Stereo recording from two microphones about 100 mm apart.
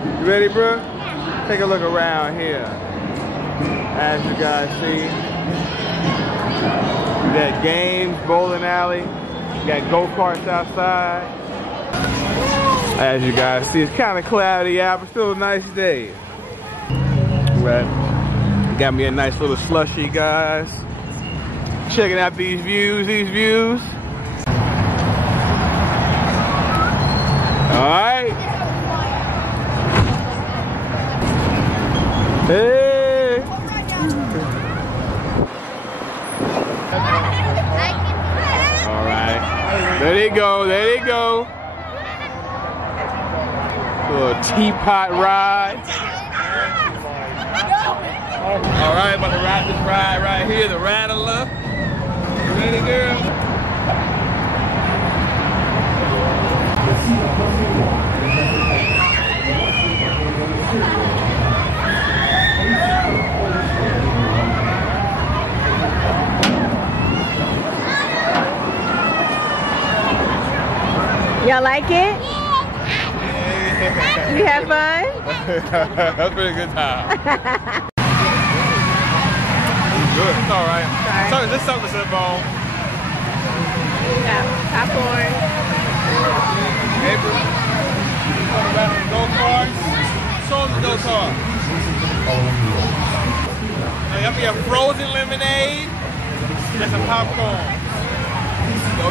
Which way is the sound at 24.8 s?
15° right (ahead or behind).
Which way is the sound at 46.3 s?
15° right (ahead or behind).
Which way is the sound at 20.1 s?
20° left (ahead or behind).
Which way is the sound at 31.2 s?
15° right (ahead or behind).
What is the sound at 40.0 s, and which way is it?
Speech, 10° left (ahead or behind).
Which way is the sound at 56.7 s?
20° right (ahead or behind).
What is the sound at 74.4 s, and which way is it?
Speech, 5° left (ahead or behind).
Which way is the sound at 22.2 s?
15° left (ahead or behind).